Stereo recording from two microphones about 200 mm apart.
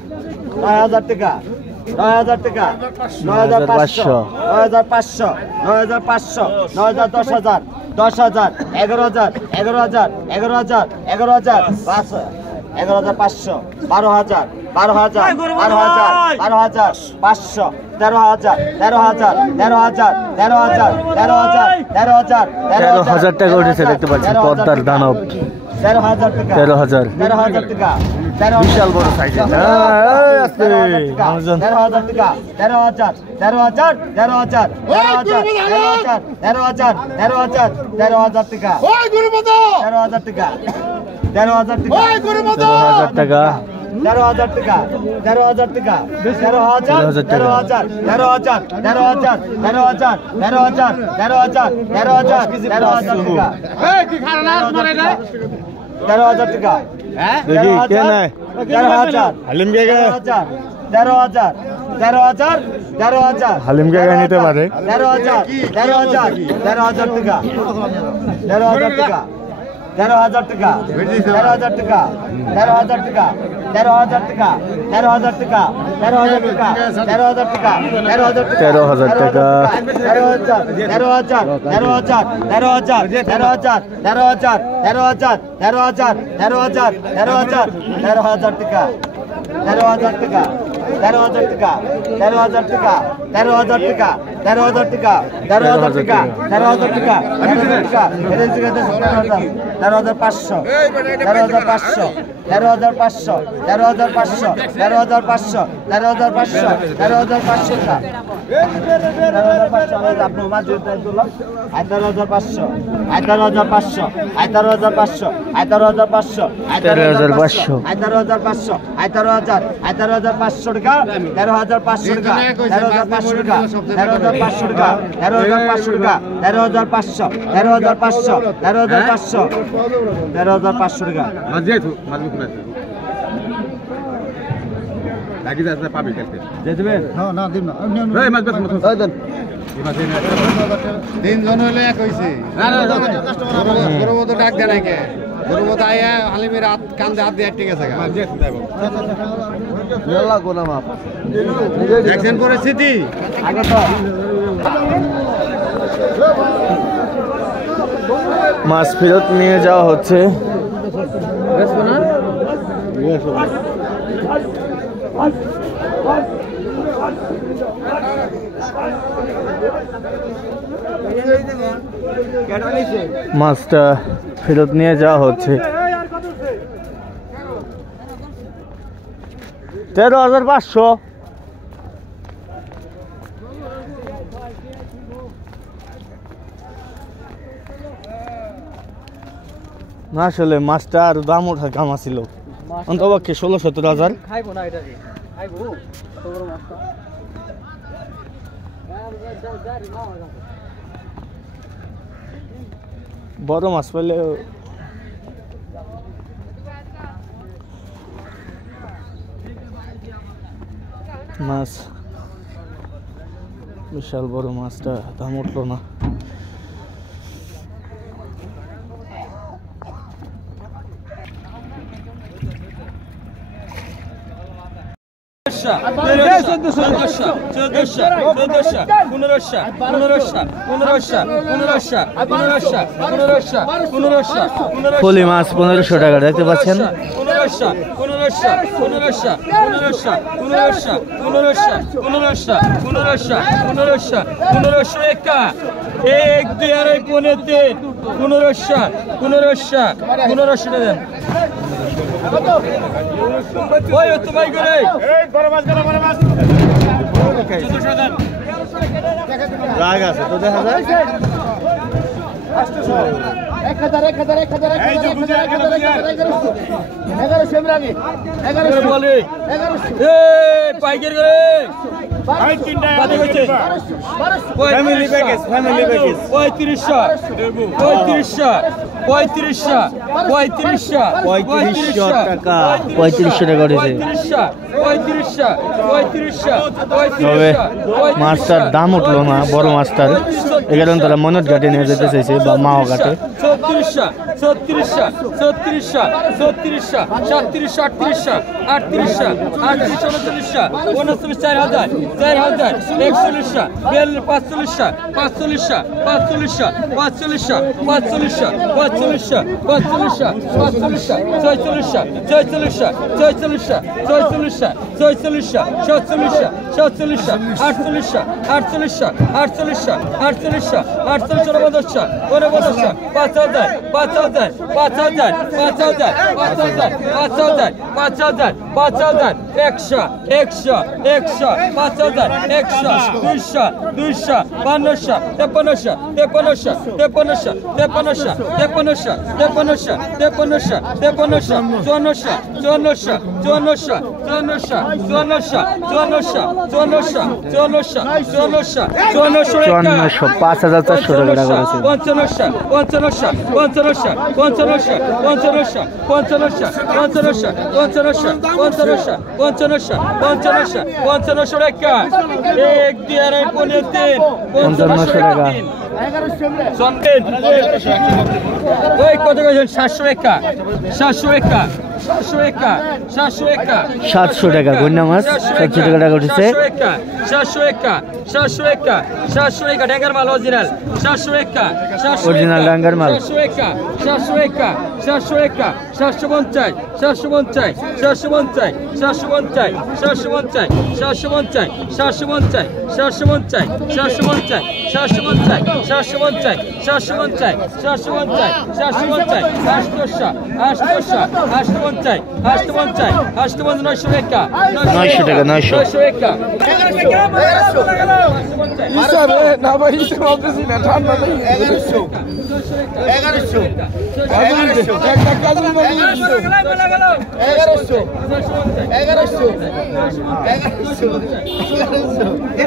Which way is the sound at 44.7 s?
45° right (ahead or behind).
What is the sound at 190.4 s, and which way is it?
Speech, 15° right (ahead or behind).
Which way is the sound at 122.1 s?
65° right (ahead or behind).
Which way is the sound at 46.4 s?
40° right (ahead or behind).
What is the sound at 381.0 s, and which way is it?
Speech, 25° right (ahead or behind).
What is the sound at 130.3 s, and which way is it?
A man's voice, 5° right (ahead or behind).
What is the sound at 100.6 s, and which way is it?
Speech, 50° right (ahead or behind).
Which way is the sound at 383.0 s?
30° right (ahead or behind).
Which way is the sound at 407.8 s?
60° right (ahead or behind).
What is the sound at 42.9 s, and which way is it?
Speech, 10° right (ahead or behind).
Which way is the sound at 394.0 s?
10° right (ahead or behind).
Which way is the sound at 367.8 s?
55° right (ahead or behind).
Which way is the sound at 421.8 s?
35° right (ahead or behind).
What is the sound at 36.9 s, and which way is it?
Speech, 15° right (ahead or behind).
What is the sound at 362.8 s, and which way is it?
A man's voice, 15° right (ahead or behind).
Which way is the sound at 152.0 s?
85° right.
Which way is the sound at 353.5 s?
40° right (ahead or behind).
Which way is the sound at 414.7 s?
30° right (ahead or behind).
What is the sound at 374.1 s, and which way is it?
Speech, 5° right (ahead or behind).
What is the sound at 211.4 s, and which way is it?
Speech, 15° right (ahead or behind).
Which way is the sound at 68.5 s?
15° right (ahead or behind).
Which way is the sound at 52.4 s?
30° right (ahead or behind).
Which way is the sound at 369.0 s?
5° right (ahead or behind).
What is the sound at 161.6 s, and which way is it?
Speech, 90° right.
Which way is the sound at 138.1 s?
10° left (ahead or behind).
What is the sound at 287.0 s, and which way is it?
A man's voice, 5° right (ahead or behind).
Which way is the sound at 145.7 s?
50° right (ahead or behind).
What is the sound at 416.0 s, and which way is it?
Speech, 60° right (ahead or behind).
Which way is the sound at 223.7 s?
45° right (ahead or behind).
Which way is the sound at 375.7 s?
5° right (ahead or behind).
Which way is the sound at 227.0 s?
30° right (ahead or behind).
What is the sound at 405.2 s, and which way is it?
Speech, centre (ahead or behind).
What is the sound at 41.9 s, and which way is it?
Speech, 25° right (ahead or behind).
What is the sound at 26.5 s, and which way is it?
Speech, 15° right (ahead or behind).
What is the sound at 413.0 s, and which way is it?
Speech, 40° right (ahead or behind).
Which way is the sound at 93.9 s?
10° right (ahead or behind).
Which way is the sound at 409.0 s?
25° right (ahead or behind).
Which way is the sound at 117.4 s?
15° right (ahead or behind).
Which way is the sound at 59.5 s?
35° right (ahead or behind).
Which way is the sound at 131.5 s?
5° left (ahead or behind).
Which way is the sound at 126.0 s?
5° right (ahead or behind).